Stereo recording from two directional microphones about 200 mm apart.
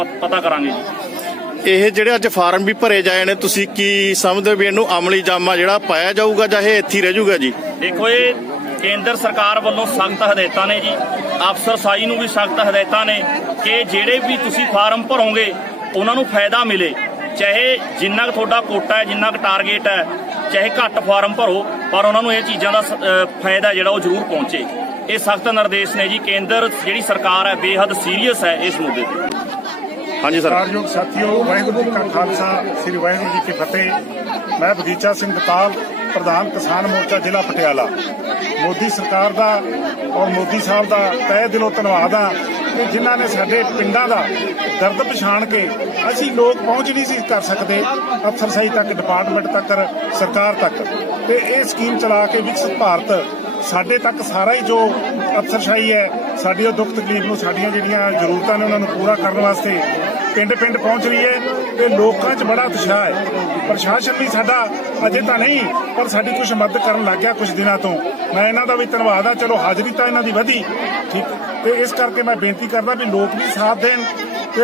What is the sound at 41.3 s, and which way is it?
Speech, 30° left (ahead or behind).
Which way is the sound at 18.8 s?
Centre (ahead or behind).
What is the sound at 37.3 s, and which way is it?
Speech, 35° left (ahead or behind).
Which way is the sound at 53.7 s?
35° left (ahead or behind).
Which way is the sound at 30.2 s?
5° left (ahead or behind).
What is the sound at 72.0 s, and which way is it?
Speech, 30° left (ahead or behind).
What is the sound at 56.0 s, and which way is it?
Speech, 35° left (ahead or behind).